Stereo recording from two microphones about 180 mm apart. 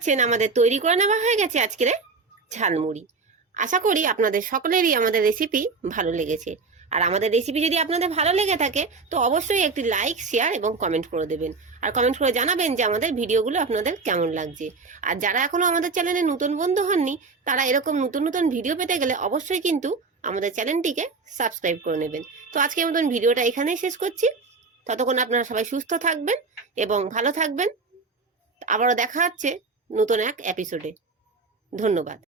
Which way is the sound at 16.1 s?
45° right (ahead or behind).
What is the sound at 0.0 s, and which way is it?
A woman's voice, 40° right (ahead or behind).